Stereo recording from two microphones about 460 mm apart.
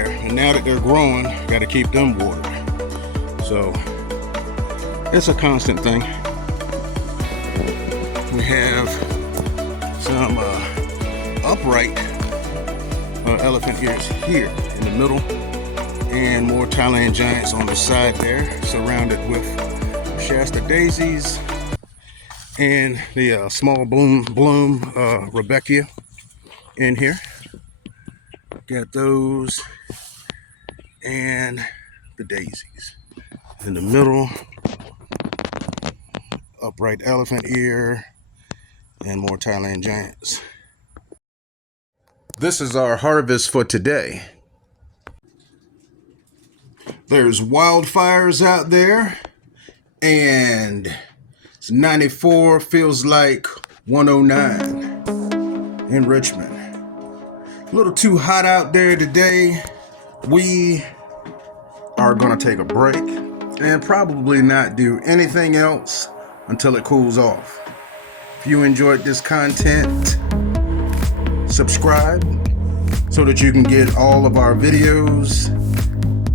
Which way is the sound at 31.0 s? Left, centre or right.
Right.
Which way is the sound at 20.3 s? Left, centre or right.
Right.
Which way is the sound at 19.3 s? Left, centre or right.
Right.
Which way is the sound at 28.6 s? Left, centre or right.
Right.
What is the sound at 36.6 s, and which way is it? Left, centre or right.
Speech, right.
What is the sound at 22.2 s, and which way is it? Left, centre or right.
Speech, right.